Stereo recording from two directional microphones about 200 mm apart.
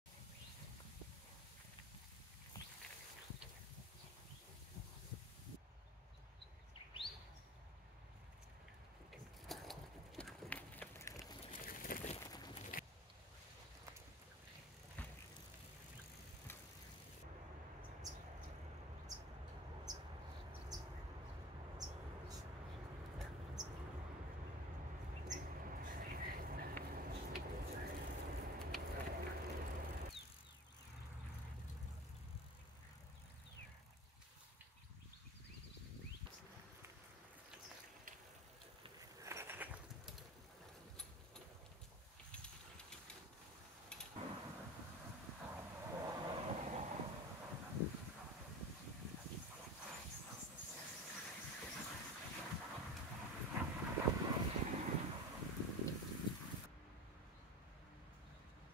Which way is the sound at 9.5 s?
Centre (ahead or behind).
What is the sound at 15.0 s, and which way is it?
Vehicle, 10° left (ahead or behind).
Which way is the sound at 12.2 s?
20° left (ahead or behind).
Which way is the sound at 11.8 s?
40° left (ahead or behind).